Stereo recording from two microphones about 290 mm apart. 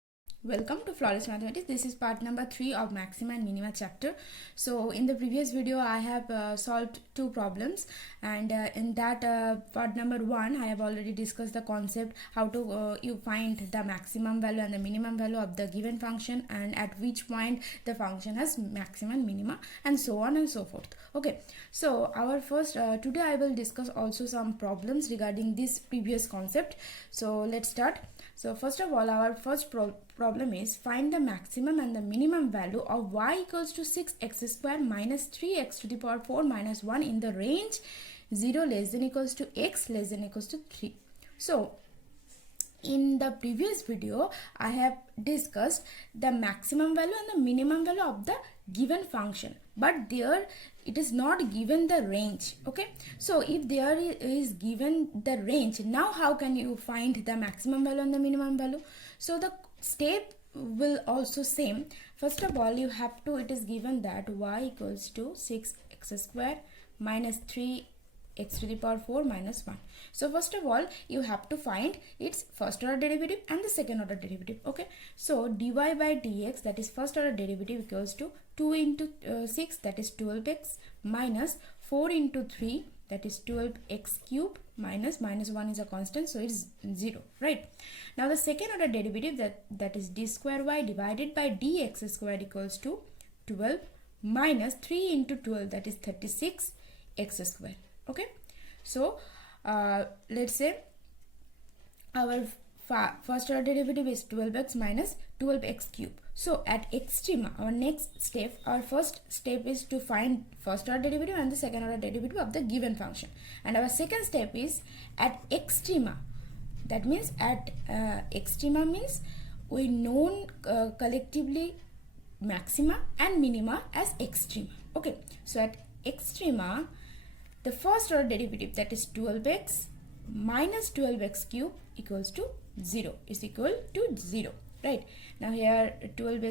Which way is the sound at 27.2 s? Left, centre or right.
Centre.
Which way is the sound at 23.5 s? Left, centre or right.
Centre.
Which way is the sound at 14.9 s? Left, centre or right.
Centre.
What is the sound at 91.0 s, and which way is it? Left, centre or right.
A woman's voice, centre.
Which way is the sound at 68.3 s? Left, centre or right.
Centre.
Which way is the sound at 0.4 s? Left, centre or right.
Left.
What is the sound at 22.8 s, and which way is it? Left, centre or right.
A woman's voice, left.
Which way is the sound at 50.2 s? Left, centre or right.
Centre.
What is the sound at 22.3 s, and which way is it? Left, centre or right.
Speech, left.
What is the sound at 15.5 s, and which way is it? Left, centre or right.
Speech, left.